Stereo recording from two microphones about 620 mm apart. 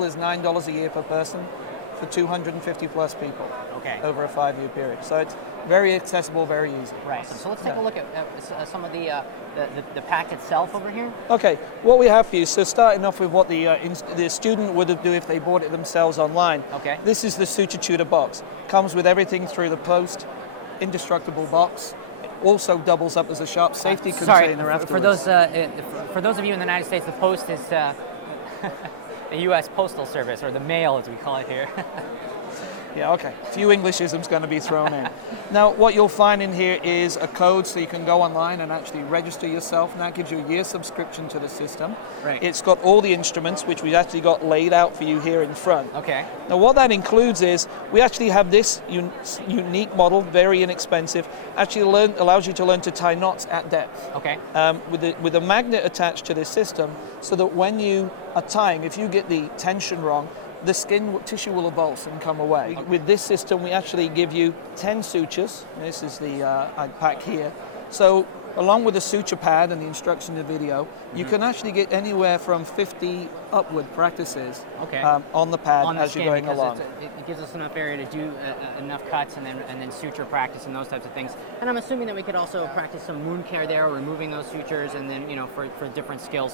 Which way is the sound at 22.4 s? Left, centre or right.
Left.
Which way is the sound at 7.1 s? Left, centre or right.
Right.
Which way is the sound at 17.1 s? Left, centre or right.
Left.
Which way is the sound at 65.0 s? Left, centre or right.
Left.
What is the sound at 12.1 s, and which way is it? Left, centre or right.
Speech, left.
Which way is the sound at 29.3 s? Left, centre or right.
Right.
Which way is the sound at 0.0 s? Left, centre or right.
Left.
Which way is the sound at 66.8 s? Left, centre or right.
Left.